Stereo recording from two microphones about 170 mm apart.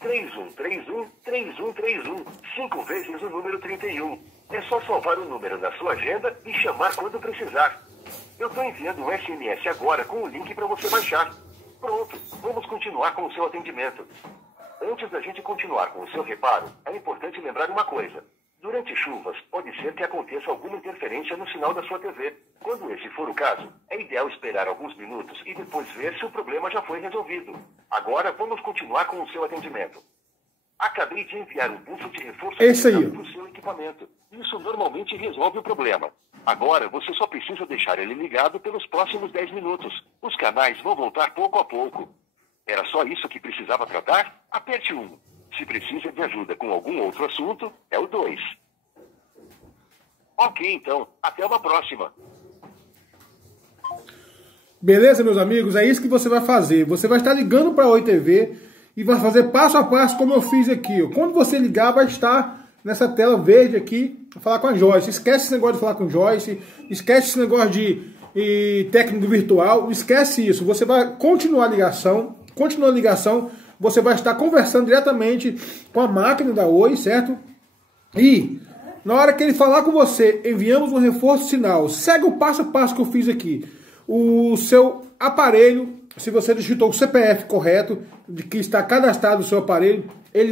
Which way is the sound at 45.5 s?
45° left (ahead or behind).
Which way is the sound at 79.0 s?
5° right (ahead or behind).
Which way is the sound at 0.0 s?
5° left (ahead or behind).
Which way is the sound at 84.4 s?
5° right (ahead or behind).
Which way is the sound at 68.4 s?
10° right (ahead or behind).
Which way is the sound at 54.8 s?
10° right (ahead or behind).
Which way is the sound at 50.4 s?
45° left (ahead or behind).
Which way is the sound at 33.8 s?
20° left (ahead or behind).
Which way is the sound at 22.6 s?
Centre (ahead or behind).